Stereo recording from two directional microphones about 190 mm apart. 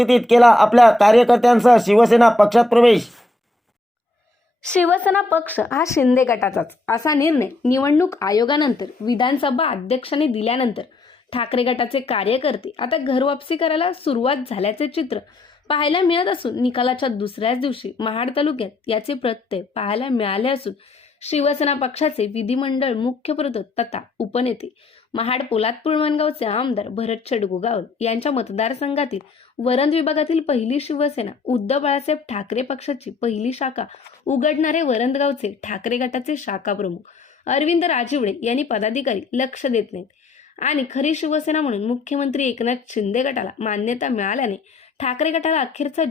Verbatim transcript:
केला आपल्या कार्यकर्त्यांसह शिवसेना पक्षात प्रवेश। शिवसेना पक्ष हा शिंदे गटाचाच असा निर्णय निवडणूक आयोगानंतर विधानसभा अध्यक्षांनी दिल्यानंतर ठाकरे गटाचे कार्यकर्ते आता घरवापसी करायला सुरुवात झाल्याचे चित्र पाहायला मिळत असून निकालाच्या दुसऱ्याच दिवशी महाड तालुक्यात याचे प्रत्यय पाहायला मिळाले असून शिवसेना पक्षाचे विधिमंडळ मुख्य प्रतोद तथा उपनेते महाड पोलादपूर मनगावचे आमदार भरत शेडगोगावल यांच्या मतदारसंघातील वरंध विभागातील पहिली शिवसेना उद्धव बाळासाहेब ठाकरे पक्षाची पहिली शाखा उघडणारे वरंधगावचे ठाकरे गटाचे शाखा प्रमुख अरविंद राजिवडे यांनी पदाधिकारी लक्ष देत नाहीत आणि खरी शिवसेना म्हणून मुख्यमंत्री एकनाथ शिंदे गटाला मान्यता मिळाल्याने ठाकरे गटाला अखेरचा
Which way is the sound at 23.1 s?
30° left (ahead or behind).